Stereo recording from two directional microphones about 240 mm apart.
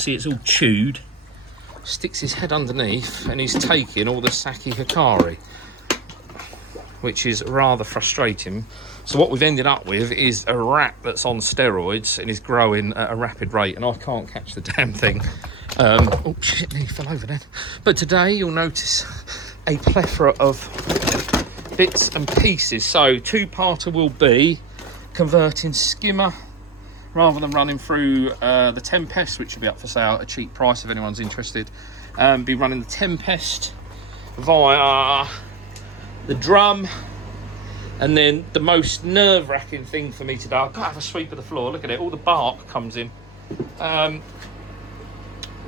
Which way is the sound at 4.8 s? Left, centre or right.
Right.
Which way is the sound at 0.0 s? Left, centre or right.
Right.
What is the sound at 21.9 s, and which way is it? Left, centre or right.
Speech, centre.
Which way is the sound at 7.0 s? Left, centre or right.
Centre.